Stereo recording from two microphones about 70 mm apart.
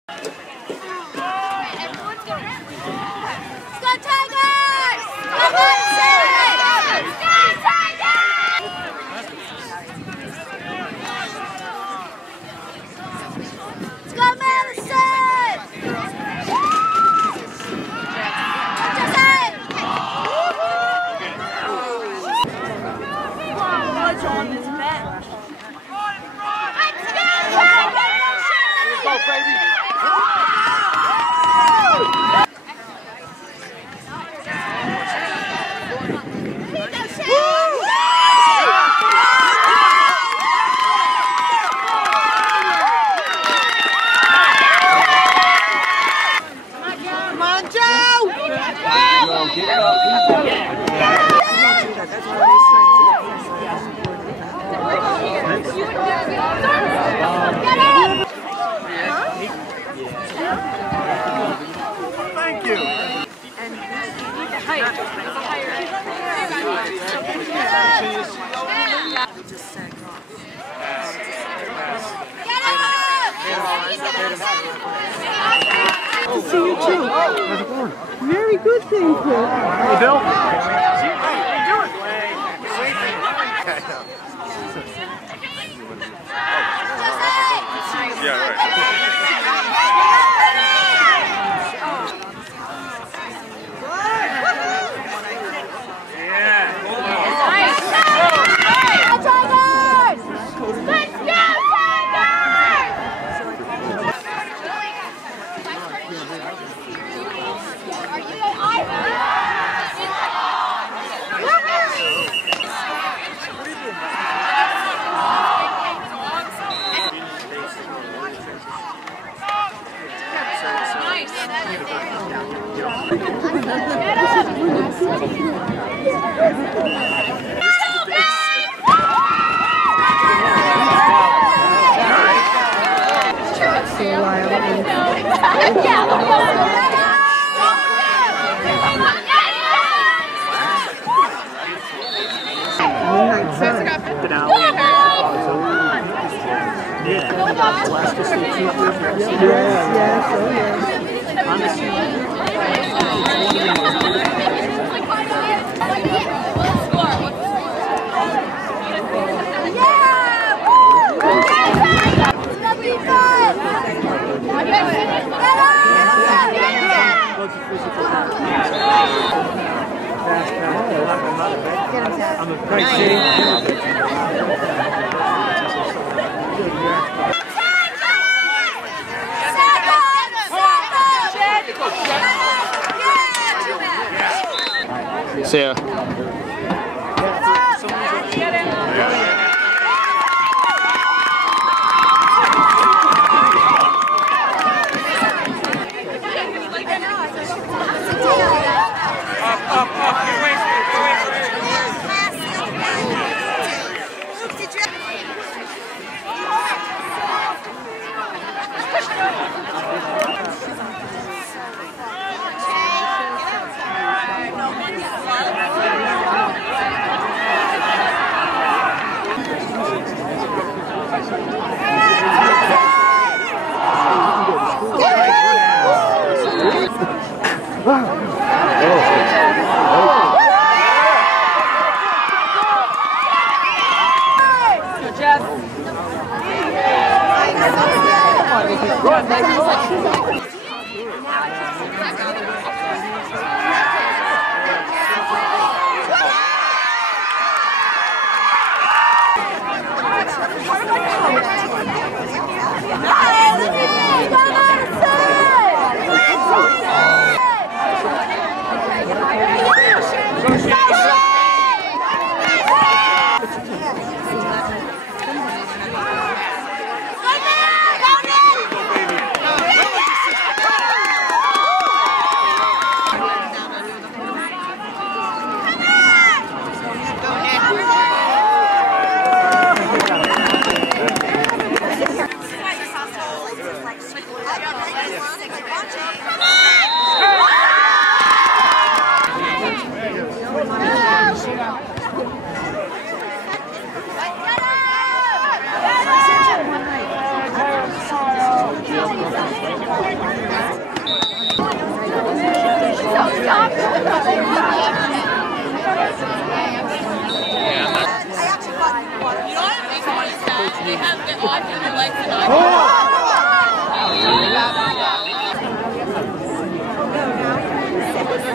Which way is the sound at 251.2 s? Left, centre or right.
Right.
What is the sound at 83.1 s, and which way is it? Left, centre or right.
Chatter, centre.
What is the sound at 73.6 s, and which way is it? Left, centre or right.
Chatter, right.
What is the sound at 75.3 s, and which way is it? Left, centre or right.
Run, centre.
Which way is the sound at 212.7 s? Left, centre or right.
Right.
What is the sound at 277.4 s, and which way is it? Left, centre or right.
Run, right.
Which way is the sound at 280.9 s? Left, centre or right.
Right.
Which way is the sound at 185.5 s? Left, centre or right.
Centre.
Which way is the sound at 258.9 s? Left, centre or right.
Right.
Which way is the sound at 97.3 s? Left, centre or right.
Centre.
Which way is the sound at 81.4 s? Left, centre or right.
Centre.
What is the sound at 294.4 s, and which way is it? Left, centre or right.
Run, right.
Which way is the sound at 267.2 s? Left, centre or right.
Right.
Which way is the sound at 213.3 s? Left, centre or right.
Right.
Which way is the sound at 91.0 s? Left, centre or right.
Right.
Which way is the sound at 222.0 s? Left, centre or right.
Right.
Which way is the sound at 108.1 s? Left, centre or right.
Centre.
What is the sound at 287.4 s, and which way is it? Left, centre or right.
Crowd, right.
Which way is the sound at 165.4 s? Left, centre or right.
Right.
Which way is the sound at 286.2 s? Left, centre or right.
Right.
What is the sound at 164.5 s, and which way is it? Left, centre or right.
Chatter, centre.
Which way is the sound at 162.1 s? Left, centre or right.
Centre.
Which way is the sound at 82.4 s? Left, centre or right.
Centre.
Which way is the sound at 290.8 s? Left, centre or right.
Right.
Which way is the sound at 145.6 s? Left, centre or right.
Centre.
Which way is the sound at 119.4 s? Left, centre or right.
Centre.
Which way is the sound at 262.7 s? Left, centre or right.
Right.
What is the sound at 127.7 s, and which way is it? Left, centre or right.
Run, centre.